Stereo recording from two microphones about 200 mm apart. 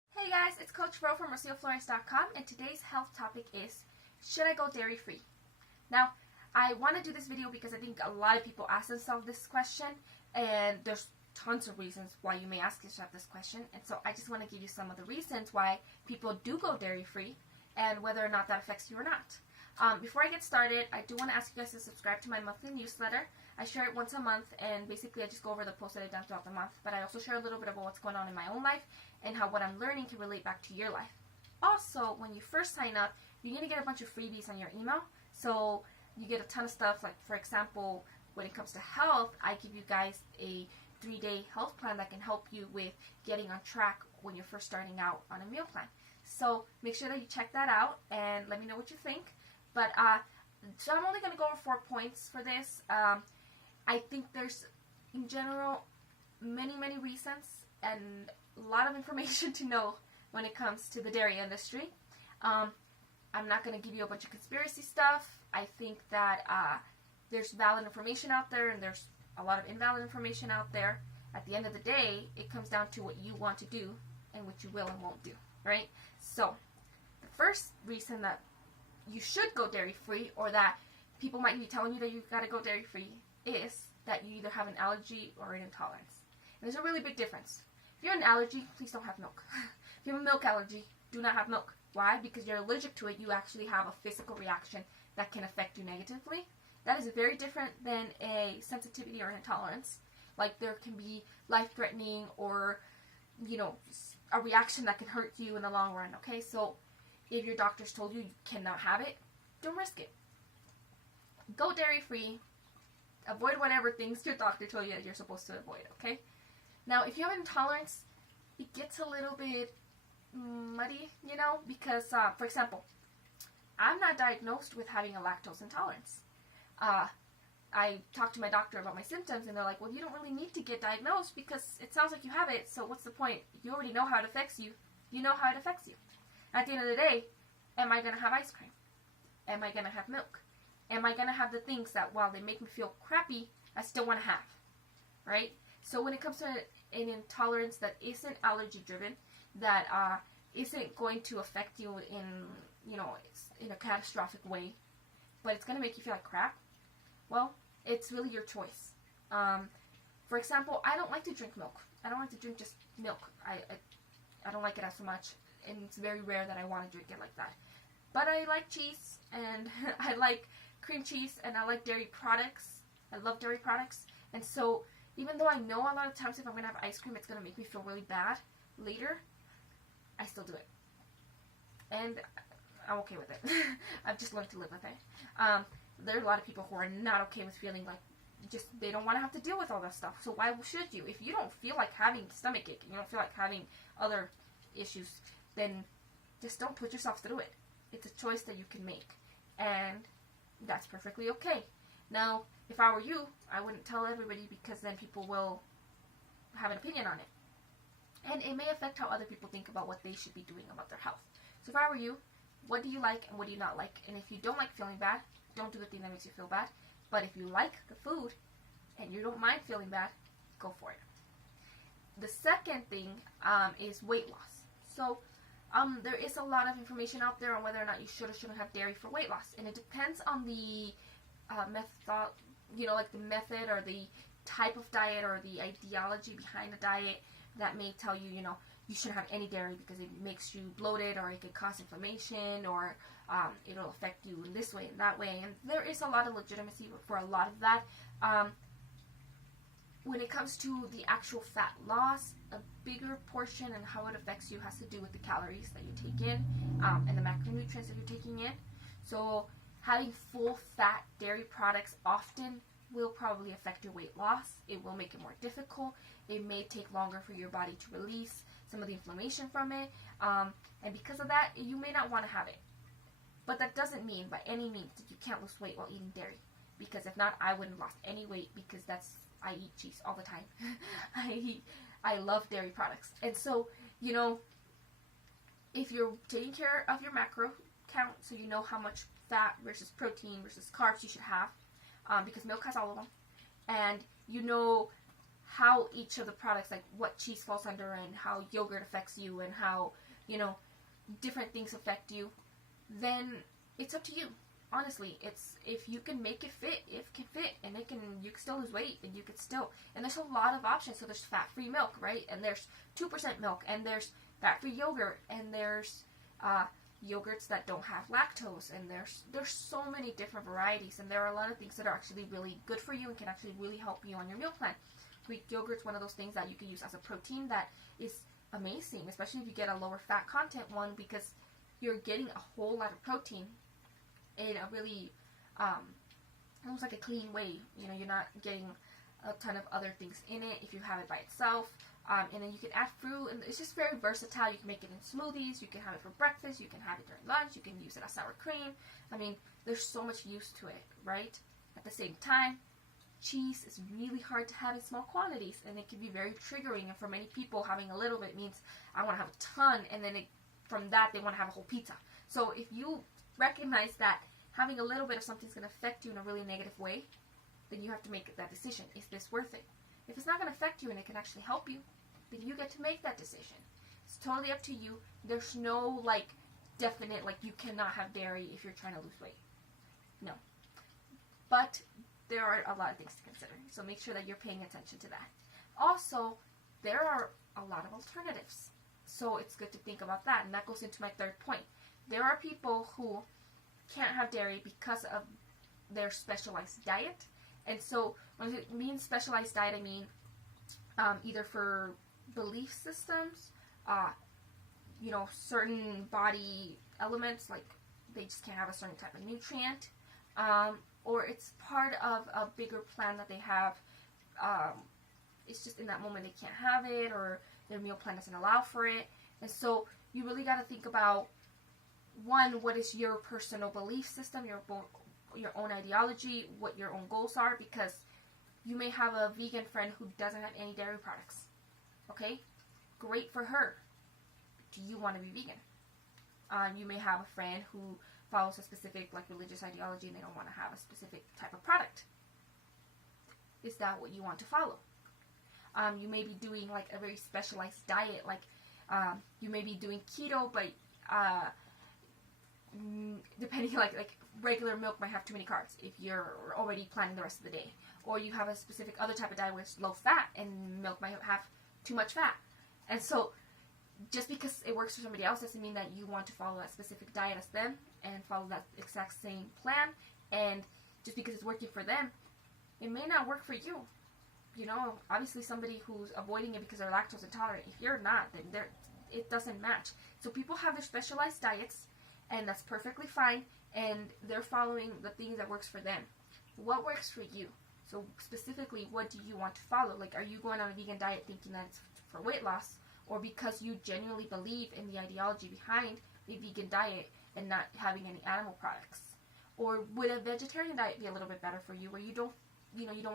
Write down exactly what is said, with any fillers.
Hey guys, it's Coach Ro from Rocio Flores dot com, and today's health topic is, should I go dairy-free? Now, I want to do this video because I think a lot of people ask themselves this question, and there's tons of reasons why you may ask yourself this question, and so I just want to give you some of the reasons why people do go dairy-free and whether or not that affects you or not. Um, before I get started, I do want to ask you guys to subscribe to my monthly newsletter. I share it once a month, and basically I just go over the posts that I've done throughout the month, but I also share a little bit about what's going on in my own life and how what I'm learning can relate back to your life. Also, when you first sign up, you're going to get a bunch of freebies on your email, so you get a ton of stuff. Like, for example, when it comes to health, I give you guys a three-day health plan that can help you with getting on track when you're first starting out on a meal plan. So make sure that you check that out and let me know what you think. But uh, so I'm only going to go over four points for this. Um, I think there's, in general, many, many reasons and a lot of information to know when it comes to the dairy industry. Um, I'm not going to give you a bunch of conspiracy stuff. I think that uh, there's valid information out there and there's a lot of invalid information out there. At the end of the day, it comes down to what you want to do and what you will and won't do, right? So the first reason that you should go dairy-free, or that people might be telling you that you've got to go dairy-free, is that you either have an allergy or an intolerance. And there's a really big difference. If you have an allergy, please don't have milk. If you have a milk allergy, do not have milk. Why? Because you're allergic to it. You actually have a physical reaction that can affect you negatively. That is very different than a sensitivity or an intolerance. Like, there can be life-threatening or, you know, a reaction that can hurt you in the long run, okay? So if your doctor's told you you cannot have it, don't risk it. Go dairy-free. Avoid whatever things your doctor told you that you're supposed to avoid, okay? Now, if you have an intolerance, it gets a little bit muddy, you know, because, uh, for example, I'm not diagnosed with having a lactose intolerance. Uh, I talked to my doctor about my symptoms, and they're like, well, you don't really need to get diagnosed because it sounds like you have it, so what's the point? You already know how it affects you. You know how it affects you. At the end of the day, am I going to have ice cream? Am I going to have milk? Am I going to have the things that, while they make me feel crappy, I still want to have, right? So when it comes to an intolerance that isn't allergy-driven, that uh, isn't going to affect you in, you know, in a catastrophic way, but it's going to make you feel like crap, well, it's really your choice. Um, for example, I don't like to drink milk. I don't like to drink just milk. I, I, I don't like it as much, and it's very rare that I want to drink it like that. But I like cheese, and I like cream cheese, and I like dairy products. I love dairy products, and so even though I know a lot of times if I'm going to have ice cream, it's going to make me feel really bad later, I still do it. And I'm okay with it. I've just learned to live with it. Um, there are a lot of people who are not okay with feeling like just they don't want to have to deal with all that stuff. So why should you? If you don't feel like having stomachache, you don't feel like having other issues, then just don't put yourself through it. It's a choice that you can make, and that's perfectly okay. Now, if I were you, I wouldn't tell everybody, because then people will have an opinion on it. And it may affect how other people think about what they should be doing about their health. So if I were you, what do you like and what do you not like? And if you don't like feeling bad, don't do the thing that makes you feel bad. But if you like the food and you don't mind feeling bad, go for it. The second thing um, is weight loss. So um, there is a lot of information out there on whether or not you should or shouldn't have dairy for weight loss. And it depends on the uh, method, you know, like the method or the type of diet or the ideology behind the diet that may tell you, you know, you shouldn't have any dairy because it makes you bloated, or it can cause inflammation, or um, it'll affect you in this way and that way. And there is a lot of legitimacy for a lot of that. Um, when it comes to the actual fat loss, a bigger portion and how it affects you has to do with the calories that you take in um, and the macronutrients that you're taking in. So having full fat dairy products often will probably affect your weight loss. It will make it more difficult. It may take longer for your body to release some of the inflammation from it. Um, and because of that, you may not want to have it. But that doesn't mean by any means that you can't lose weight while eating dairy. Because if not, I wouldn't have lost any weight, because that's, I eat cheese all the time. I eat, I love dairy products. And so, you know, if you're taking care of your macro count, so you know how much fat versus protein versus carbs you should have, um, because milk has all of them, and you know how each of the products, like what cheese falls under, and how yogurt affects you, and how, you know, different things affect you, then it's up to you. Honestly, it's, if you can make it fit, it can fit, and it can, you can still lose weight, and you can still, and there's a lot of options. So there's fat-free milk, right, and there's two percent milk, and there's fat-free yogurt, and there's uh, yogurts that don't have lactose, and there's there's so many different varieties, and there are a lot of things that are actually really good for you and can actually really help you on your meal plan. Greek yogurt's one of those things that you can use as a protein that is amazing, especially if you get a lower fat content one, because you're getting a whole lot of protein in a really, um, almost like a clean way. You know, you're not getting a ton of other things in it if you have it by itself. Um, and then you can add fruit, and it's just very versatile. You can make it in smoothies, you can have it for breakfast, you can have it during lunch, you can use it as sour cream. I mean, there's so much use to it, right? At the same time, cheese is really hard to have in small quantities, and it can be very triggering, and for many people, having a little bit means I want to have a ton, and then it, from that, they want to have a whole pizza. So if you recognize that having a little bit of something is going to affect you in a really negative way, then you have to make that decision. Is this worth it? If it's not going to affect you and it can actually help you, then you get to make that decision. It's totally up to you. There's no, like, definite, like, you cannot have dairy if you're trying to lose weight. No. But there are a lot of things to consider, so make sure that you're paying attention to that. Also, there are a lot of alternatives, so it's good to think about that, and that goes into my third point. There are people who can't have dairy because of their specialized diet. And so when it means specialized diet, I mean um, either for belief systems, uh, you know, certain body elements, like they just can't have a certain type of nutrient, um, or it's part of a bigger plan that they have. Um, it's just in that moment they can't have it, or their meal plan doesn't allow for it. And so you really got to think about, one, what is your personal belief system, your your own ideology, what your own goals are, because you may have a vegan friend who doesn't have any dairy products. Okay? Great for her. Do you want to be vegan? Um, you may have a friend who follows a specific, like, religious ideology, and they don't want to have a specific type of product. Is that what you want to follow? Um, you may be doing, like, a very specialized diet, like, um, you may be doing keto, but, uh, depending, like, like regular milk might have too many carbs if you're already planning the rest of the day, or you have a specific other type of diet where it's low fat, and milk might have too much fat. And so just because it works for somebody else doesn't mean that you want to follow that specific diet as them and follow that exact same plan. And just because it's working for them, it may not work for you. You know, obviously somebody who's avoiding it because they're lactose intolerant, if you're not, then they're, it doesn't match. So people have their specialized diets, and that's perfectly fine, and they're following the things that works for them. What works for you? So specifically, what do you want to follow? Like, are you going on a vegan diet thinking that it's for weight loss, or because you genuinely believe in the ideology behind a vegan diet and not having any animal products? Or would a vegetarian diet be a little bit better for you, where you don't, you know, you don't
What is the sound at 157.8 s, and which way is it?
A woman's voice, 15° left (ahead or behind).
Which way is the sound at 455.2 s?
15° left (ahead or behind).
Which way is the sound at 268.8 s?
15° left (ahead or behind).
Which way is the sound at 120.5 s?
20° left (ahead or behind).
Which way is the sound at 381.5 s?
20° left (ahead or behind).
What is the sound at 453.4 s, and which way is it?
A woman's voice, 20° left (ahead or behind).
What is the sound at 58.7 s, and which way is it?
A woman's voice, 15° left (ahead or behind).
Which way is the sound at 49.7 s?
15° left (ahead or behind).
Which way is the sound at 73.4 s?
15° left (ahead or behind).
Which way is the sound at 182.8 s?
15° left (ahead or behind).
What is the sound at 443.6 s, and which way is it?
A woman's voice, 20° left (ahead or behind).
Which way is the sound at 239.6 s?
15° left (ahead or behind).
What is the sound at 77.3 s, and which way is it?
A woman's voice, 15° left (ahead or behind).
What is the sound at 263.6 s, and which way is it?
A woman's voice, 15° left (ahead or behind).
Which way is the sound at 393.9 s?
15° left (ahead or behind).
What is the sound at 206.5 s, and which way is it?
A woman's voice, 15° left (ahead or behind).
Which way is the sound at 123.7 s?
15° left (ahead or behind).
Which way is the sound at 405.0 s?
15° left (ahead or behind).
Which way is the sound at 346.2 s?
15° left (ahead or behind).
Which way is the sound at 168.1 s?
15° left (ahead or behind).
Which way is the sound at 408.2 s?
15° left (ahead or behind).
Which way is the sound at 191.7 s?
15° left (ahead or behind).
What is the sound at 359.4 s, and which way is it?
A woman's voice, 15° left (ahead or behind).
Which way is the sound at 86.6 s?
15° left (ahead or behind).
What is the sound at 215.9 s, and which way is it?
A woman's voice, 15° left (ahead or behind).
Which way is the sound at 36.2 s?
15° left (ahead or behind).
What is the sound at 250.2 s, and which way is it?
A woman's voice, 15° left (ahead or behind).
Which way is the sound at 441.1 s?
15° left (ahead or behind).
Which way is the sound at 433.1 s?
15° left (ahead or behind).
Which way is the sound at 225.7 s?
15° left (ahead or behind).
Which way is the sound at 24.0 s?
15° left (ahead or behind).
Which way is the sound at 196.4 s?
15° left (ahead or behind).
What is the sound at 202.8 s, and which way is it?
A woman's voice, 15° left (ahead or behind).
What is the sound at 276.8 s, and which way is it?
A woman's voice, 15° left (ahead or behind).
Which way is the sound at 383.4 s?
20° left (ahead or behind).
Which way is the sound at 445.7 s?
15° left (ahead or behind).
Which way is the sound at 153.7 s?
20° left (ahead or behind).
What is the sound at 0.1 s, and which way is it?
A woman's voice, 15° left (ahead or behind).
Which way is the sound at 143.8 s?
20° left (ahead or behind).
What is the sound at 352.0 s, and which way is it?
Speech, 20° left (ahead or behind).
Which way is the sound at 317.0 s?
15° left (ahead or behind).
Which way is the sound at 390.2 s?
20° left (ahead or behind).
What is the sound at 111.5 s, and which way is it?
A woman's voice, 20° left (ahead or behind).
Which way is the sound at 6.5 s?
15° left (ahead or behind).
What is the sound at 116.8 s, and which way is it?
A woman's voice, 15° left (ahead or behind).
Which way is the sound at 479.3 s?
20° left (ahead or behind).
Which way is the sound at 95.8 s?
15° left (ahead or behind).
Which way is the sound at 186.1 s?
15° left (ahead or behind).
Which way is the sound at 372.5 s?
15° left (ahead or behind).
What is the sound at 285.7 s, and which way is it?
A woman's voice, 15° left (ahead or behind).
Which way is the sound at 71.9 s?
15° left (ahead or behind).